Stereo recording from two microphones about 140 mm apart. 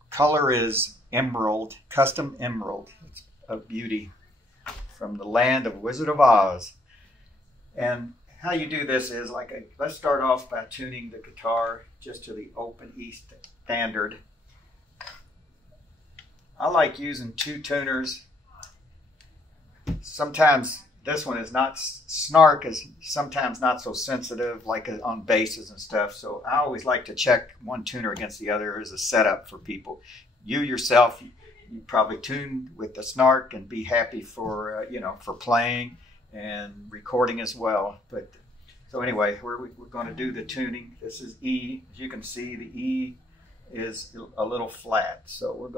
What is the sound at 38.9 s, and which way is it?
Speech, centre (ahead or behind).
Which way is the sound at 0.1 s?
20° right (ahead or behind).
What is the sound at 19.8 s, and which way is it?
Speech, 5° right (ahead or behind).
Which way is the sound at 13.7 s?
10° right (ahead or behind).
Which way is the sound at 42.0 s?
15° right (ahead or behind).